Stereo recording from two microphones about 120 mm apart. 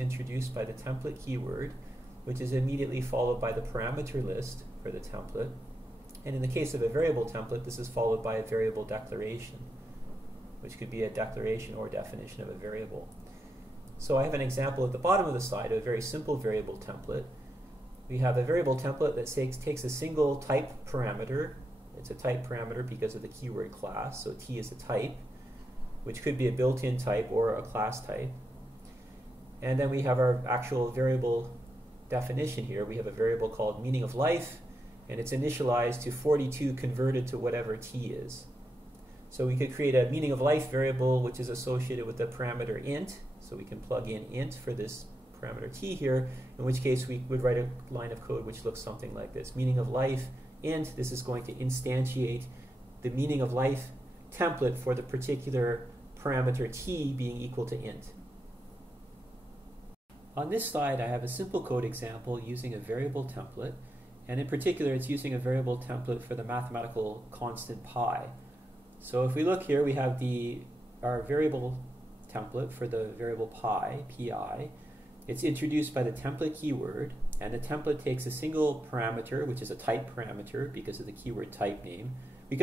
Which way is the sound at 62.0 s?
15° right (ahead or behind).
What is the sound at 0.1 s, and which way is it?
Speech, 25° right (ahead or behind).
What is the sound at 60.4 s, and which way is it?
Speech, 15° right (ahead or behind).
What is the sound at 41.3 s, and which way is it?
Speech, 25° right (ahead or behind).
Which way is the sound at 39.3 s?
25° right (ahead or behind).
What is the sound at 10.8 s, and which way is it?
Speech, 25° right (ahead or behind).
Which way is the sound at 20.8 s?
25° right (ahead or behind).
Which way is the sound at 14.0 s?
25° right (ahead or behind).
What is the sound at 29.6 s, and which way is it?
Speech, 20° right (ahead or behind).